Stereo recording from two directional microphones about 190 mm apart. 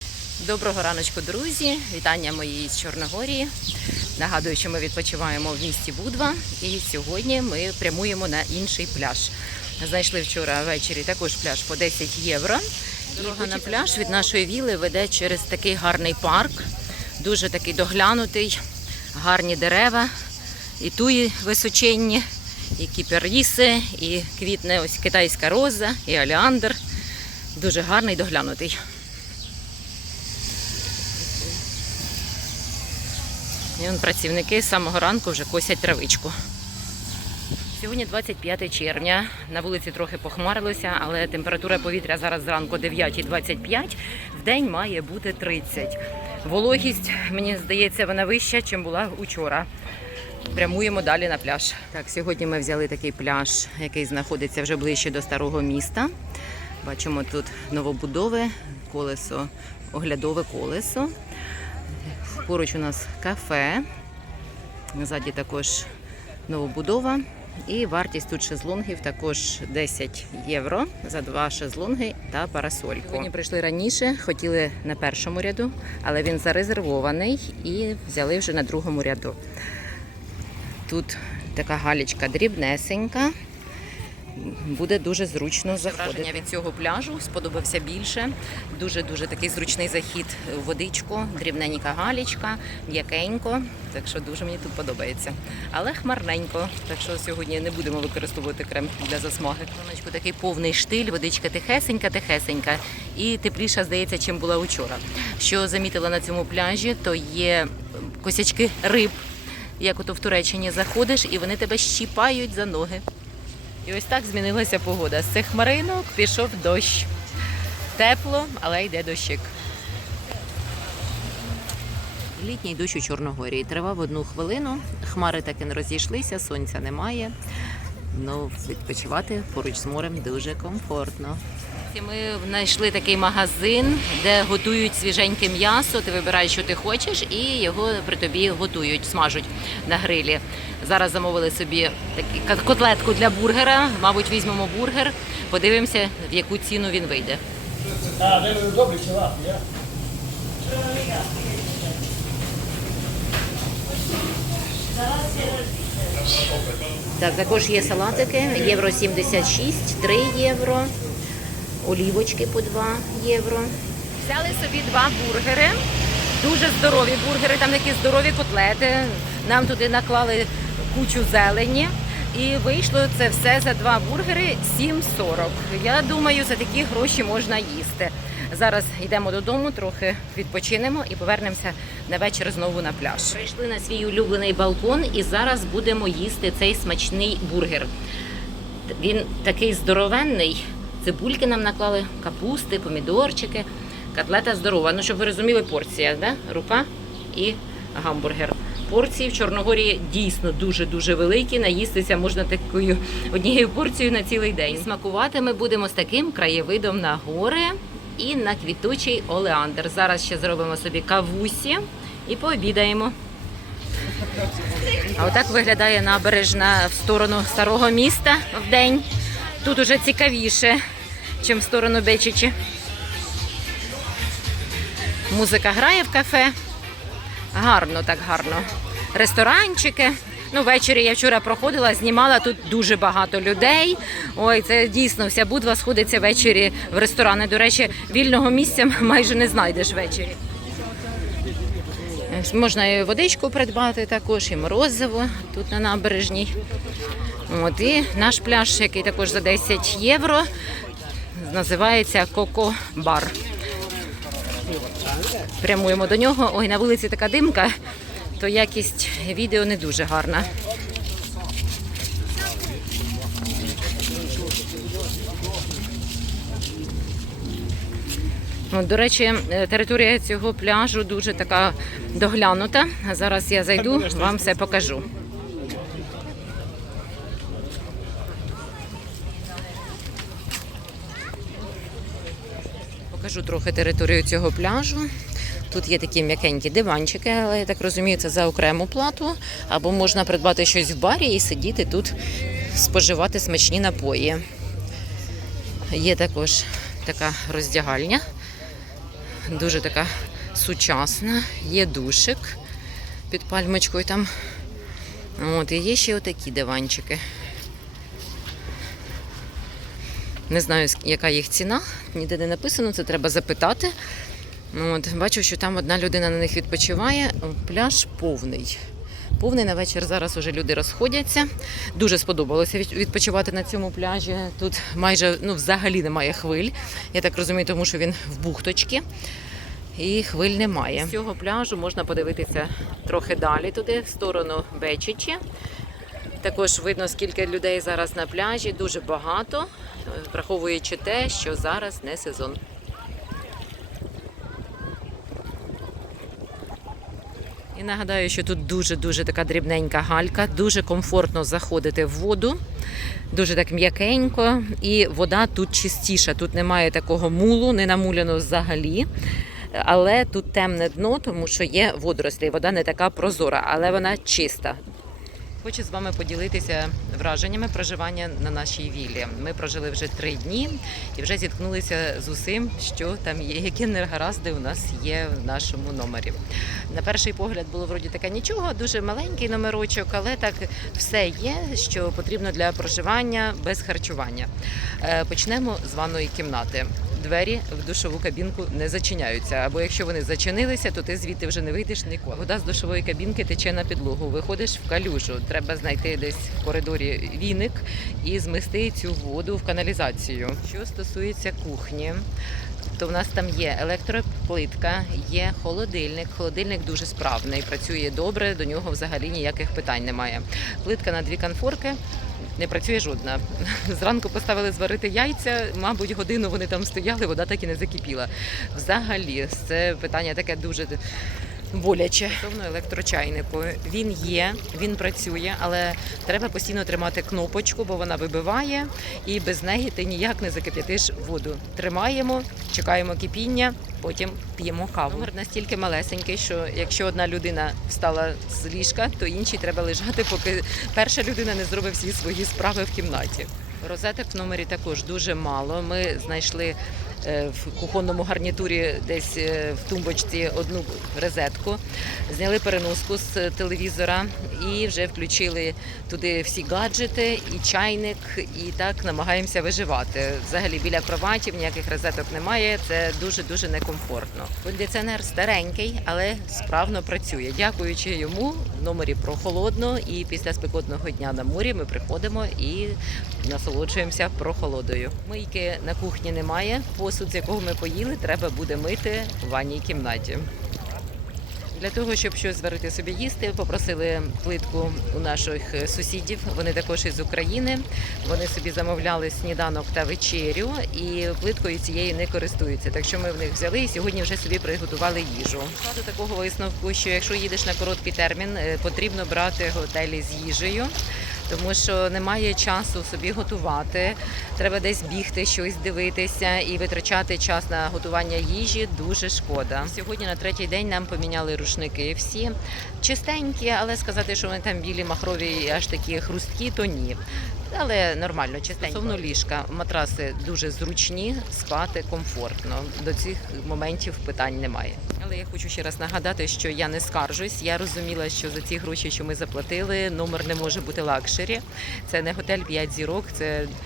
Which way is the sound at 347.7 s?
Centre (ahead or behind).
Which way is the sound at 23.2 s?
Centre (ahead or behind).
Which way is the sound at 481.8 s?
5° left (ahead or behind).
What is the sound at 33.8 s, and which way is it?
Speech, centre (ahead or behind).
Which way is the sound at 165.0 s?
5° left (ahead or behind).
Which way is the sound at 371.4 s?
5° left (ahead or behind).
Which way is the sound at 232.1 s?
5° left (ahead or behind).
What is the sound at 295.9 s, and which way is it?
Speech, centre (ahead or behind).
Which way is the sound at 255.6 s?
Centre (ahead or behind).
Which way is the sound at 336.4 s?
Centre (ahead or behind).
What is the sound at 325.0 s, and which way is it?
Speech, centre (ahead or behind).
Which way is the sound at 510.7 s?
Centre (ahead or behind).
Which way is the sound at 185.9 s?
Centre (ahead or behind).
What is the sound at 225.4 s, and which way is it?
Speech, centre (ahead or behind).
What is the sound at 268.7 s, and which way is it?
Speech, 5° left (ahead or behind).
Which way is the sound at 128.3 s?
10° left (ahead or behind).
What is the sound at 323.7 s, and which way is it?
Speech, 15° left (ahead or behind).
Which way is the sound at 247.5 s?
Centre (ahead or behind).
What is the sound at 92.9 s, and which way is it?
Speech, centre (ahead or behind).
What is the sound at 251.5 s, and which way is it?
Speech, centre (ahead or behind).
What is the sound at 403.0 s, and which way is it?
Speech, 5° left (ahead or behind).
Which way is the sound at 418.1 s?
5° left (ahead or behind).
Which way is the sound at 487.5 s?
5° left (ahead or behind).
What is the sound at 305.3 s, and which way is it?
Speech, 5° right (ahead or behind).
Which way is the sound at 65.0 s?
Centre (ahead or behind).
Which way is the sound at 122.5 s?
Centre (ahead or behind).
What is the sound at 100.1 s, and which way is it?
Speech, 5° left (ahead or behind).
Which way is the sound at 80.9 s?
5° left (ahead or behind).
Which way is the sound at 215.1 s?
10° left (ahead or behind).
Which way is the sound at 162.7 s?
10° right (ahead or behind).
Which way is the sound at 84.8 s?
Centre (ahead or behind).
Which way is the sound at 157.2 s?
5° right (ahead or behind).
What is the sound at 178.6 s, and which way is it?
Speech, 5° left (ahead or behind).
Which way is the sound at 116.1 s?
5° left (ahead or behind).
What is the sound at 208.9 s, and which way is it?
Speech, centre (ahead or behind).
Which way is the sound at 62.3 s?
5° left (ahead or behind).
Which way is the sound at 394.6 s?
5° left (ahead or behind).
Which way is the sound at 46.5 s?
10° left (ahead or behind).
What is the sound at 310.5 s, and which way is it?
Speech, 5° left (ahead or behind).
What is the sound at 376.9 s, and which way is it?
Speech, 5° left (ahead or behind).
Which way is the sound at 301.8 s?
15° left (ahead or behind).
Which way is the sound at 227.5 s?
5° left (ahead or behind).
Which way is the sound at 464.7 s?
Centre (ahead or behind).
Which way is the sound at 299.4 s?
10° left (ahead or behind).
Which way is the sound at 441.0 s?
5° left (ahead or behind).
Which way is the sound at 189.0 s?
Centre (ahead or behind).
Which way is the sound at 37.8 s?
5° left (ahead or behind).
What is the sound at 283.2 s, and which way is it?
Speech, 5° right (ahead or behind).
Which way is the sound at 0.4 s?
Centre (ahead or behind).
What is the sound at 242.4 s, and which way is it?
Speech, 5° left (ahead or behind).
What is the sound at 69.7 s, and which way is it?
Speech, centre (ahead or behind).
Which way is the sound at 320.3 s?
Centre (ahead or behind).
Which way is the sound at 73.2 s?
20° left (ahead or behind).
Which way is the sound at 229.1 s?
10° left (ahead or behind).